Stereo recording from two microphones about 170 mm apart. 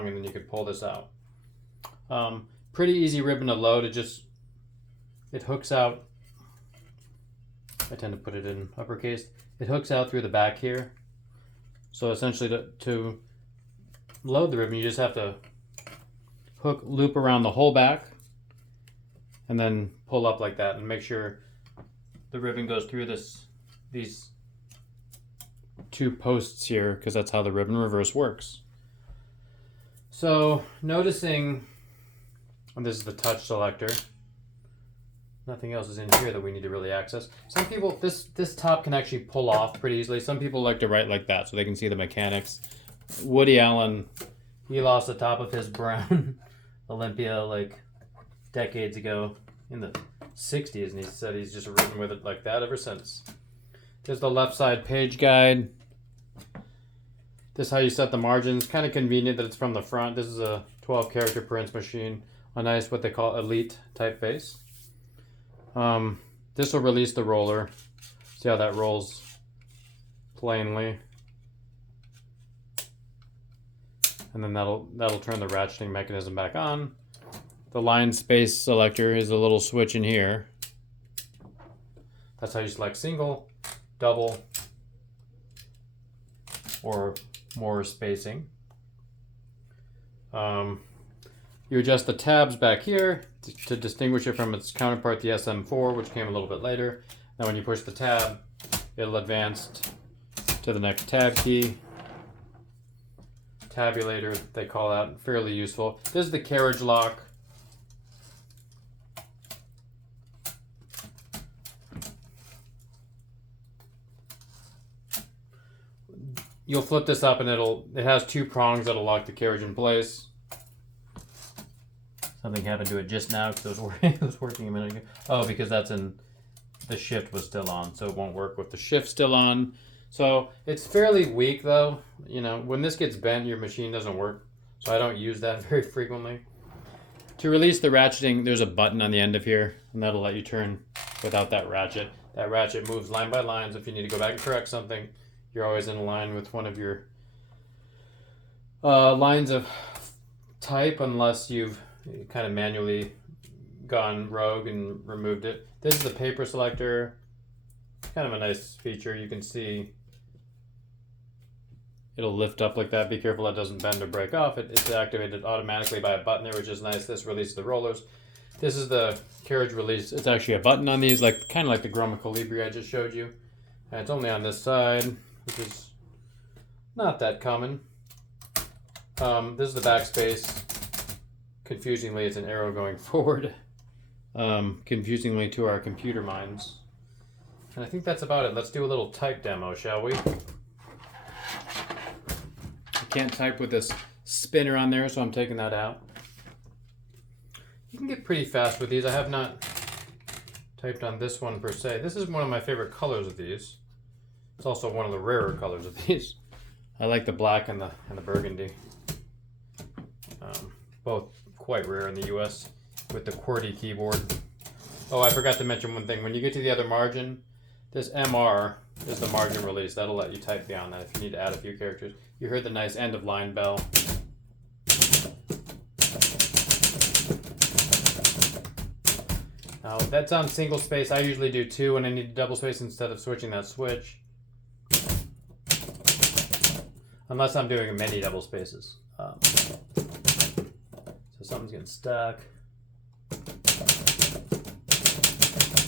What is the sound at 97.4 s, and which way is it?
Speech, 25° left (ahead or behind).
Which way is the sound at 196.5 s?
55° right (ahead or behind).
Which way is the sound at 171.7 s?
30° left (ahead or behind).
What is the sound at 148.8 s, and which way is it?
Speech, 35° left (ahead or behind).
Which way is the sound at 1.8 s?
25° left (ahead or behind).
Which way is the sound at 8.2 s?
20° left (ahead or behind).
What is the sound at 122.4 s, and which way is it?
Speech, 15° right (ahead or behind).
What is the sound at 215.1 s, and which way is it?
Speech, 5° left (ahead or behind).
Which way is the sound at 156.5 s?
20° left (ahead or behind).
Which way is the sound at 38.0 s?
15° left (ahead or behind).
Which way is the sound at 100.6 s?
35° left (ahead or behind).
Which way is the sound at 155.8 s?
20° left (ahead or behind).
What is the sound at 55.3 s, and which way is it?
Speech, 40° left (ahead or behind).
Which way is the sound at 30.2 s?
20° left (ahead or behind).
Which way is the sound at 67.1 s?
25° left (ahead or behind).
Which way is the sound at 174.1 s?
15° left (ahead or behind).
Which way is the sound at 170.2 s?
35° left (ahead or behind).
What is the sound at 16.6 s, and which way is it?
Speech, 25° left (ahead or behind).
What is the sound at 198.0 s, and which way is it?
Speech, 5° left (ahead or behind).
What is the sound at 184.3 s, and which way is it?
Speech, 45° left (ahead or behind).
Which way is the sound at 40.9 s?
45° left (ahead or behind).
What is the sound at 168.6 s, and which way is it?
Speech, 15° left (ahead or behind).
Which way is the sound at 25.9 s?
30° left (ahead or behind).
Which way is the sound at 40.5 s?
35° left (ahead or behind).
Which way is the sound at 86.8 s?
15° right (ahead or behind).